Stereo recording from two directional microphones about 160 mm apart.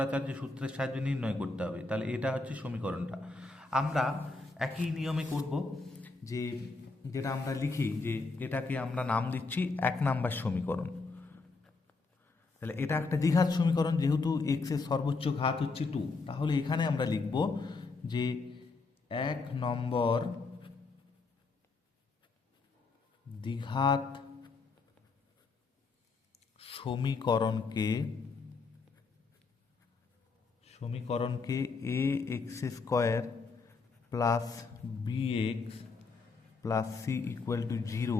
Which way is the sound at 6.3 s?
20° left (ahead or behind).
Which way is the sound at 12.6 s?
15° left (ahead or behind).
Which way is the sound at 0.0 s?
10° right (ahead or behind).